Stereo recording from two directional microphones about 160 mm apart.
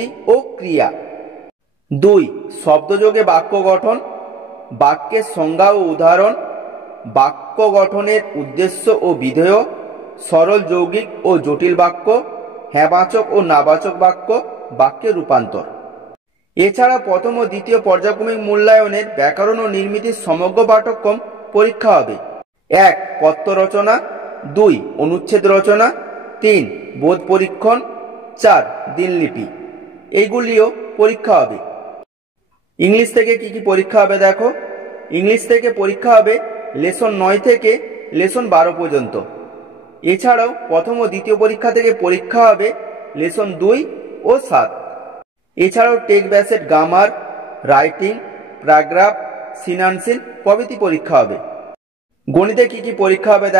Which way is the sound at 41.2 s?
15° right (ahead or behind).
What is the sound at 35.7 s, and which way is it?
A man's voice, 15° right (ahead or behind).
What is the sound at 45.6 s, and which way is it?
A man's voice, 15° right (ahead or behind).